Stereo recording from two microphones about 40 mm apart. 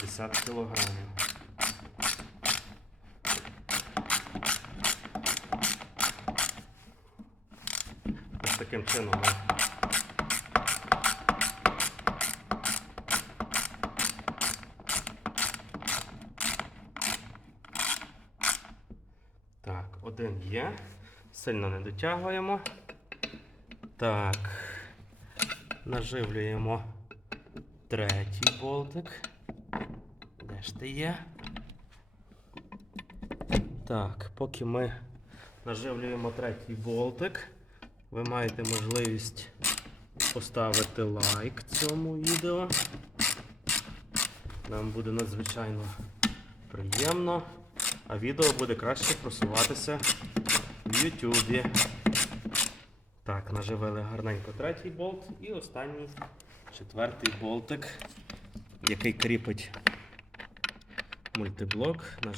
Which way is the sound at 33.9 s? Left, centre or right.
Centre.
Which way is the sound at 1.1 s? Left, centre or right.
Left.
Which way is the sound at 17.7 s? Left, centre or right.
Left.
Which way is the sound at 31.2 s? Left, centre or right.
Left.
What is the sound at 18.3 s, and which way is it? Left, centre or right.
Creak, left.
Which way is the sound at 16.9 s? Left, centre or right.
Left.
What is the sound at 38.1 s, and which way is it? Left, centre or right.
Speech, left.